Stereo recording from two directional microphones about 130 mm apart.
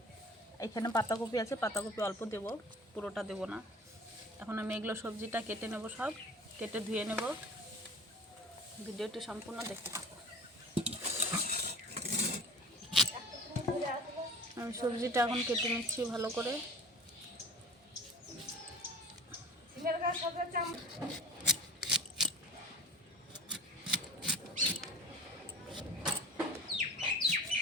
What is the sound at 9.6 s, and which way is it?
Speech, 25° right (ahead or behind).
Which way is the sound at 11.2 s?
60° right (ahead or behind).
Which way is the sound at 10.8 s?
50° right (ahead or behind).